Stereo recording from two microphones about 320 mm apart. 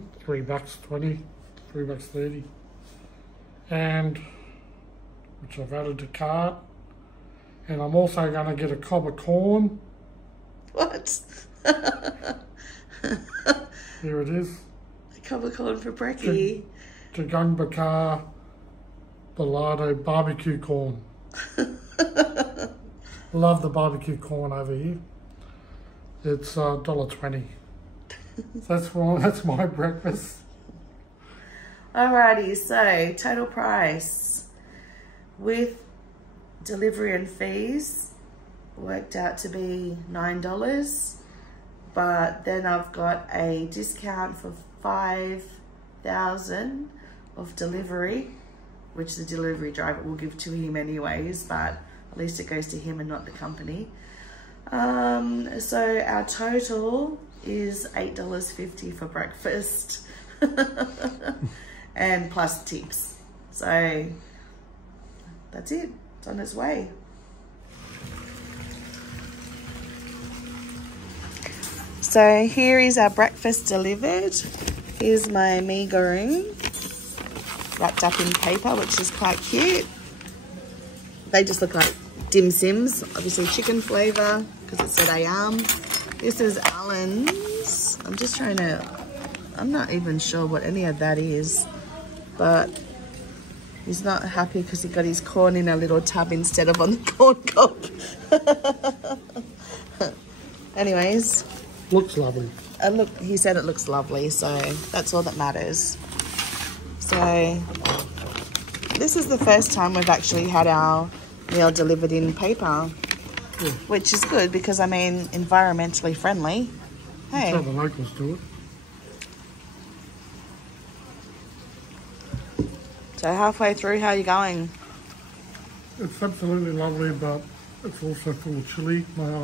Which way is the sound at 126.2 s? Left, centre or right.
Centre.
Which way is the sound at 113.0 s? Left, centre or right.
Centre.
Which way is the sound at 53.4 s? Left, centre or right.
Centre.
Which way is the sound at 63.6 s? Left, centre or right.
Centre.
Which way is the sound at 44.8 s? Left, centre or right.
Centre.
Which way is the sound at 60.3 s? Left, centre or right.
Centre.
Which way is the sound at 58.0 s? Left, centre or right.
Centre.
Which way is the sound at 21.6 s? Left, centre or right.
Centre.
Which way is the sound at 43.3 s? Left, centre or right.
Centre.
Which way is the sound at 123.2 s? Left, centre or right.
Centre.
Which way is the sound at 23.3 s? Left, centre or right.
Centre.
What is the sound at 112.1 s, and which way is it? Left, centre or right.
Speech, left.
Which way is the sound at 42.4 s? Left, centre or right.
Centre.